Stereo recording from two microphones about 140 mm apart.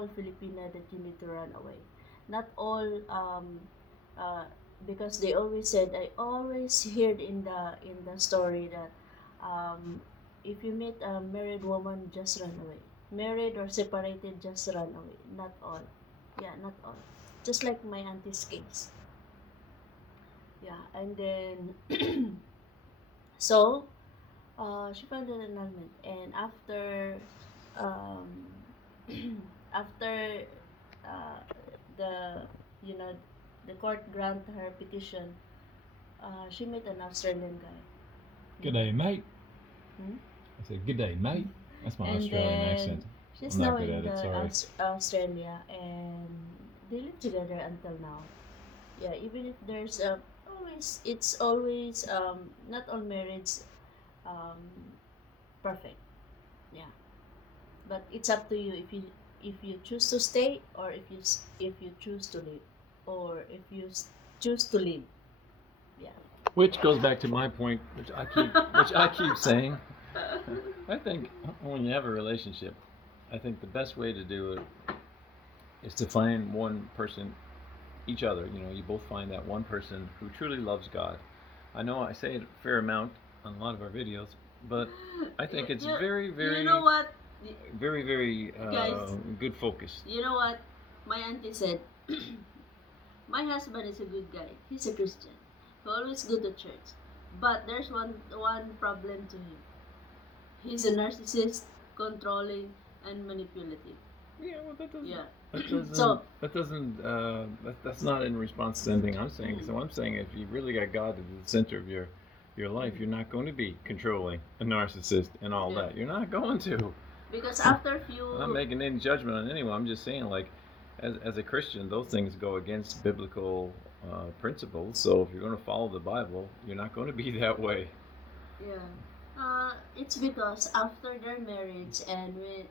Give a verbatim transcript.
Filipina that you need to run away. Not all, um, uh, because they always said, I always heard in the in the story that um, if you meet a married woman, just run away. Married or separated, just run away. Not all. Yeah, not all. Just like my auntie's case. Yeah, and then so uh, she filed an annulment, and after um, after uh, the you know the court grant her petition, uh, she met an Australian guy. G'day, mate. Hmm? I said, "G'day, mate." That's my and Australian accent. She's I'm now in it, the Aus- Australia, and they live together until now. Yeah, even if there's a always, it's always um not all marriage um perfect. Yeah, but it's up to you if you if you choose to stay, or if you s- if you choose to leave, or if you s- choose to leave. Yeah. Which goes back to my point, which I keep, which I keep saying. I think when you have a relationship, I think the best way to do it is to find one person, each other. You know, you both find that one person who truly loves God. I know I say it a fair amount on a lot of our videos, but I think it's You, very, very, you know what, Y- very, very guys? uh, good focus. You know what? My auntie said, my husband is a good guy. He's a Christian. He always go to church. But there's one one problem to him. He's a narcissist, controlling, and manipulative. Yeah, well, that doesn't. Yeah. That doesn't. So, That doesn't. Uh, that, that's not in response to anything I'm saying. mm, So I'm saying if you really got God at the center of your your life, you're not going to be controlling, a narcissist, and all yeah. that. You're not going to. Because after I'm not few, making any judgment on anyone. I'm just saying, like, as as a Christian, those things go against biblical uh, principles. So if you're going to follow the Bible, you're not going to be that way. yeah, uh, it's because after their marriage, and when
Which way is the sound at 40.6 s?
55° right (ahead or behind).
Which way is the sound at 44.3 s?
40° left (ahead or behind).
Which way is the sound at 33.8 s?
40° left (ahead or behind).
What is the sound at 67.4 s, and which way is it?
Speech, 5° right (ahead or behind).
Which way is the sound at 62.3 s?
60° left (ahead or behind).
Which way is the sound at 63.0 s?
40° left (ahead or behind).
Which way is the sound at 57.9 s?
35° left (ahead or behind).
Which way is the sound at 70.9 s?
5° right (ahead or behind).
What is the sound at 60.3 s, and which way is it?
Speech, 40° left (ahead or behind).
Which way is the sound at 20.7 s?
35° left (ahead or behind).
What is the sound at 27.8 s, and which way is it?
Speech, 50° left (ahead or behind).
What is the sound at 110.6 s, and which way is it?
Speech, 5° right (ahead or behind).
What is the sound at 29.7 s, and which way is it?
A woman's voice, 40° left (ahead or behind).